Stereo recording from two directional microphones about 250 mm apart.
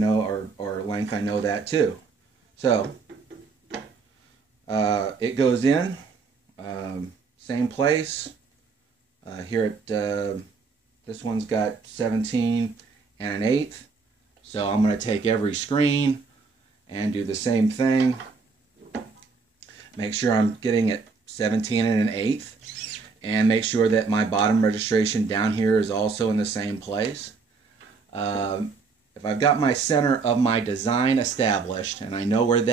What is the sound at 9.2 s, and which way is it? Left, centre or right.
Speech, centre.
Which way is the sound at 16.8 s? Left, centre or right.
Left.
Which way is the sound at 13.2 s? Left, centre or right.
Centre.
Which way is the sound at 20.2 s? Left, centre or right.
Centre.